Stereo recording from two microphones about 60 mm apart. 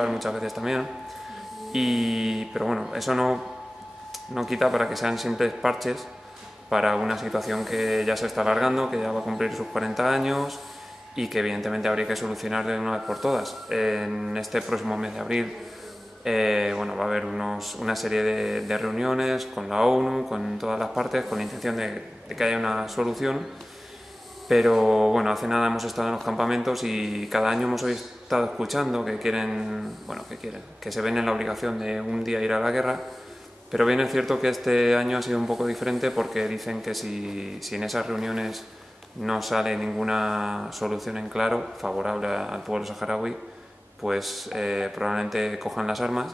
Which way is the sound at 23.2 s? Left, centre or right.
Centre.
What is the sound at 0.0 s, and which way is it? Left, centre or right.
Speech, centre.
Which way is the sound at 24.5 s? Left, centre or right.
Centre.